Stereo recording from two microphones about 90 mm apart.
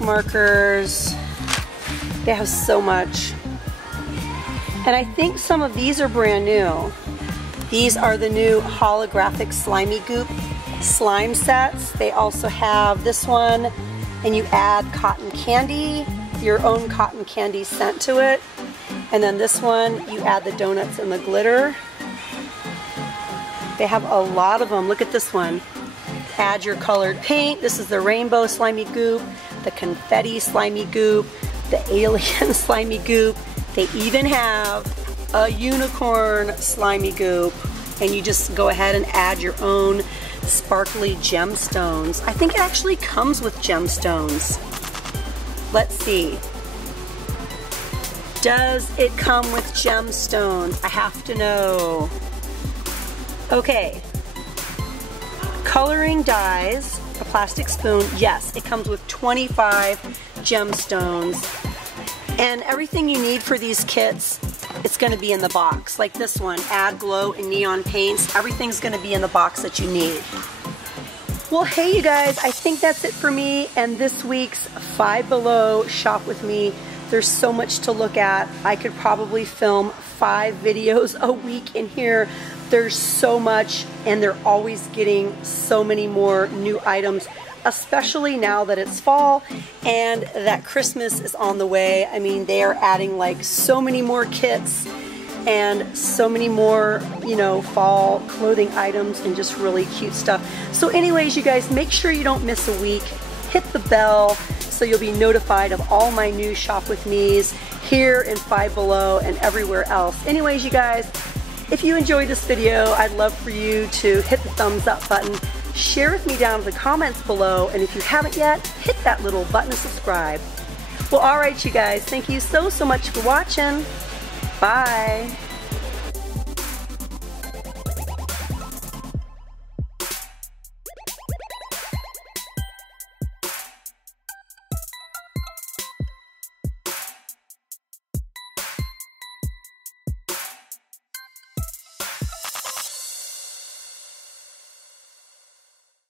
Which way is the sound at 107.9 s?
10° right (ahead or behind).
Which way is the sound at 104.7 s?
5° right (ahead or behind).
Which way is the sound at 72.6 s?
25° right (ahead or behind).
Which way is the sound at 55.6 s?
25° right (ahead or behind).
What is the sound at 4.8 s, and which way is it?
A woman's voice, 15° right (ahead or behind).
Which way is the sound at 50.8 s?
25° right (ahead or behind).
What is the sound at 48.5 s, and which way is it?
Speech, 20° right (ahead or behind).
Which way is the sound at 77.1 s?
20° right (ahead or behind).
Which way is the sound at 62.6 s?
35° right (ahead or behind).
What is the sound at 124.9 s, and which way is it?
Speech, 15° right (ahead or behind).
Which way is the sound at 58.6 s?
5° right (ahead or behind).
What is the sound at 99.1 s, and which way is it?
A woman's voice, 10° right (ahead or behind).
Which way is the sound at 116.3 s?
10° right (ahead or behind).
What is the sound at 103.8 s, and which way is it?
A woman's voice, 5° right (ahead or behind).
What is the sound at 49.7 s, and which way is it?
Music, 35° right (ahead or behind).